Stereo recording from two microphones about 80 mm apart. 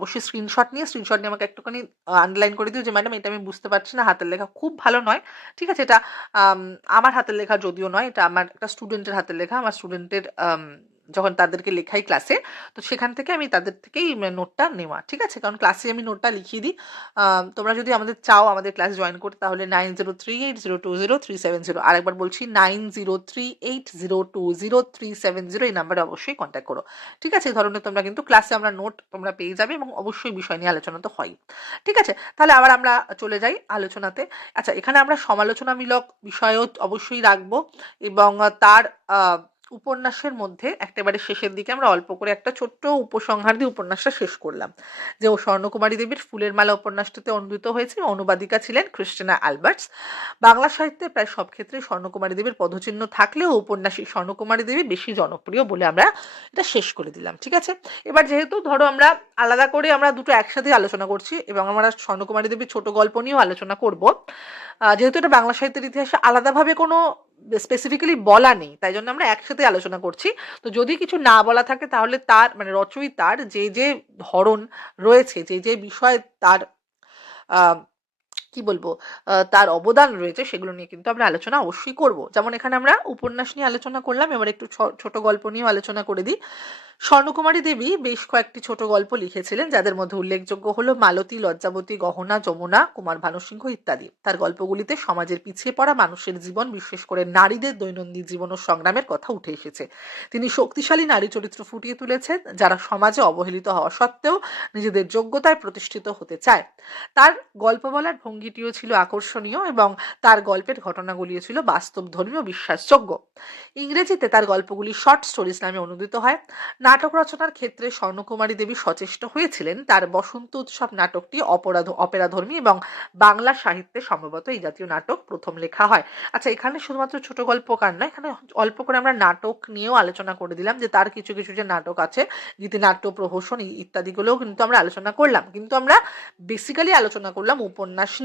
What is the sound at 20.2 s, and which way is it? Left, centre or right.
Speech, right.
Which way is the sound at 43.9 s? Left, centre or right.
Right.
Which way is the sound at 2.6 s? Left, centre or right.
Right.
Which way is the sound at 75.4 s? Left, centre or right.
Right.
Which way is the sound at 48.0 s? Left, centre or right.
Right.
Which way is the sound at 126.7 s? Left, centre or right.
Centre.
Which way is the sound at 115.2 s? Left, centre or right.
Right.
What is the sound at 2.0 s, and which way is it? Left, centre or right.
Speech, right.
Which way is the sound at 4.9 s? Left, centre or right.
Centre.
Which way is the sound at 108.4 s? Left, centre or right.
Right.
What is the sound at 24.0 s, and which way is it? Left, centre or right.
A woman's voice, right.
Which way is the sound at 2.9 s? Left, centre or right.
Right.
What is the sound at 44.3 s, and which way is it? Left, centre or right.
A woman's voice, right.